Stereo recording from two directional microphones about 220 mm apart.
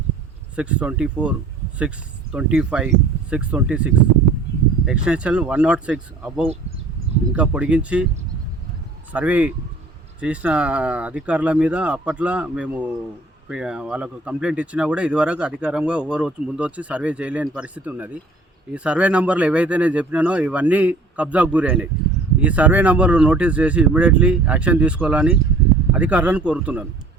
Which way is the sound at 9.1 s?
5° right (ahead or behind).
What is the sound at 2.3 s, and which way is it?
Speech, 5° right (ahead or behind).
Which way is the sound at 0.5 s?
5° right (ahead or behind).